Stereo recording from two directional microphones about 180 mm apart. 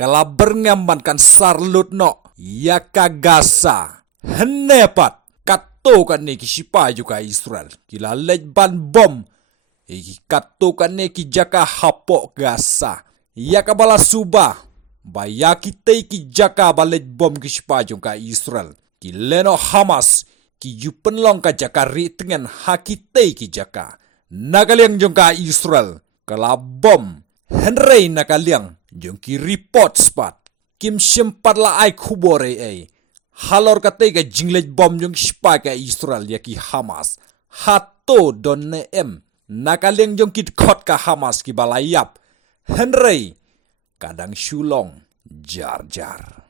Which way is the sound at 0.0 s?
45° right (ahead or behind).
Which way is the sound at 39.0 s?
25° right (ahead or behind).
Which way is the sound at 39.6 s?
40° right (ahead or behind).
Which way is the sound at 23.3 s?
35° right (ahead or behind).